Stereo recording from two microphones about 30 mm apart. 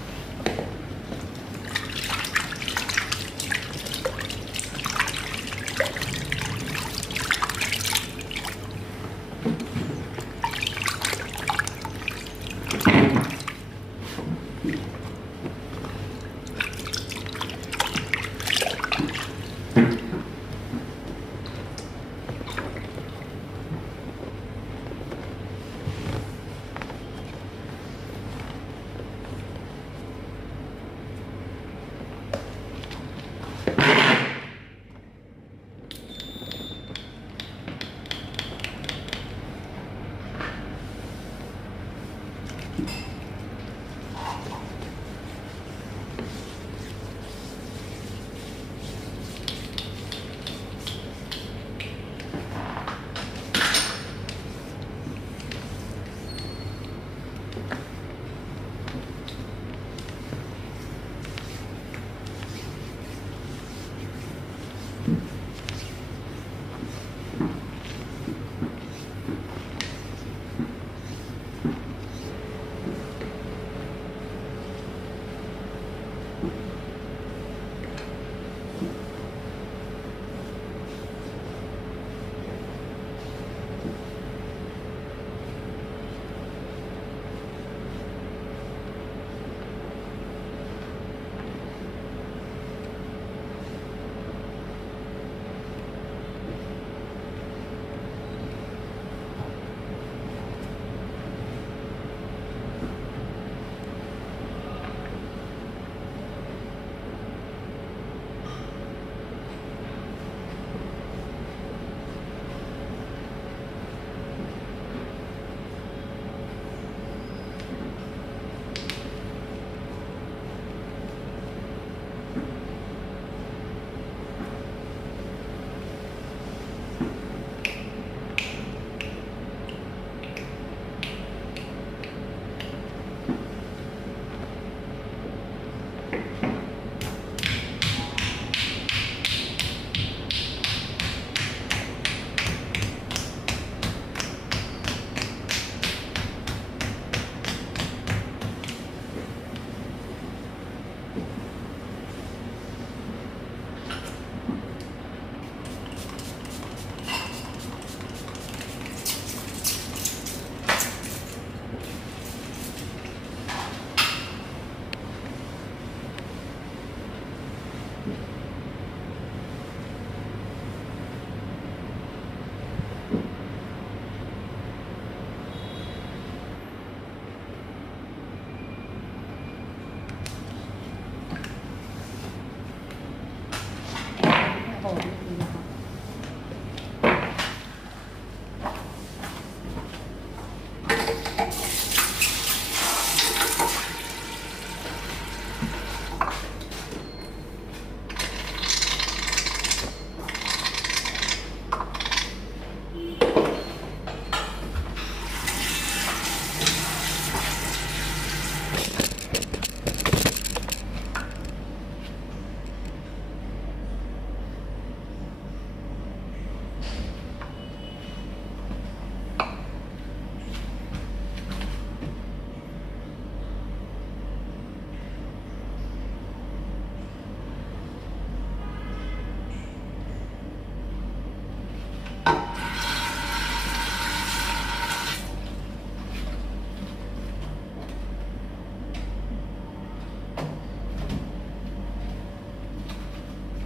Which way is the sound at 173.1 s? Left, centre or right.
Centre.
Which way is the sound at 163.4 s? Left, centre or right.
Centre.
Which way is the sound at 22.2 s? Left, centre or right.
Centre.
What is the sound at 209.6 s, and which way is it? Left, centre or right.
Crushing, left.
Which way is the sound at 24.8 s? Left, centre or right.
Centre.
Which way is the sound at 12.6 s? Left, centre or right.
Centre.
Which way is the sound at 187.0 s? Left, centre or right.
Centre.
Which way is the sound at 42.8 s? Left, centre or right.
Centre.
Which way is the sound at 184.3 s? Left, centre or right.
Centre.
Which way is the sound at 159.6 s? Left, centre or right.
Centre.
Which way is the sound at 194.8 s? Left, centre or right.
Centre.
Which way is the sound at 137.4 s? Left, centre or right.
Centre.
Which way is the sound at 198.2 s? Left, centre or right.
Centre.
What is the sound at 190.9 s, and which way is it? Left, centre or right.
Water, centre.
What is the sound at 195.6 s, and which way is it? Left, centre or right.
Stir, centre.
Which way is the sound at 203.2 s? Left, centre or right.
Centre.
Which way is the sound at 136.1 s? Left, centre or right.
Centre.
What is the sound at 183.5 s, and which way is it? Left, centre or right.
Vehicle, centre.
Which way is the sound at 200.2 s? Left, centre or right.
Centre.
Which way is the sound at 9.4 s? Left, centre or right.
Centre.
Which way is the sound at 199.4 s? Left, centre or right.
Centre.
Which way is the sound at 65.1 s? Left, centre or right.
Centre.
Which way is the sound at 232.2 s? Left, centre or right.
Centre.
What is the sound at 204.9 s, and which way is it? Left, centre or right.
Water, centre.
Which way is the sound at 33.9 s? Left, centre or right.
Centre.